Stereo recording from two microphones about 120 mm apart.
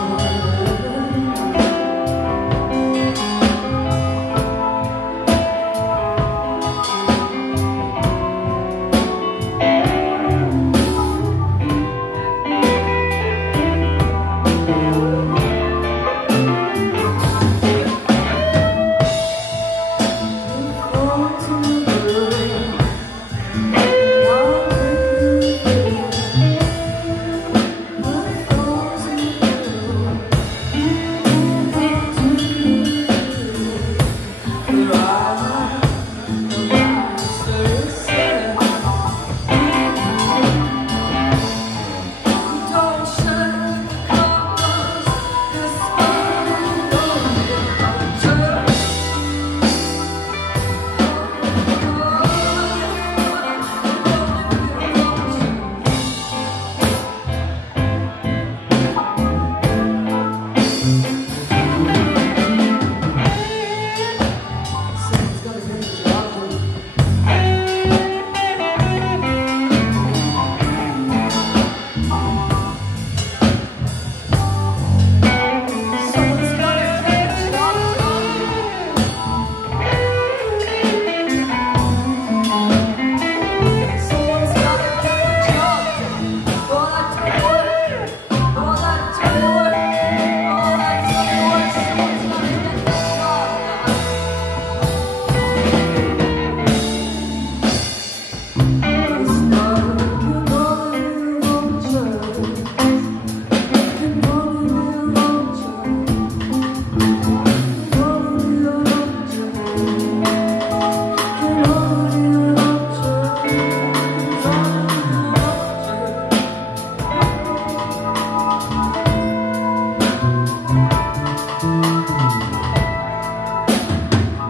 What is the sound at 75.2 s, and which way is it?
Music, 15° left (ahead or behind).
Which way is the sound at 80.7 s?
15° left (ahead or behind).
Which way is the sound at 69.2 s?
15° left (ahead or behind).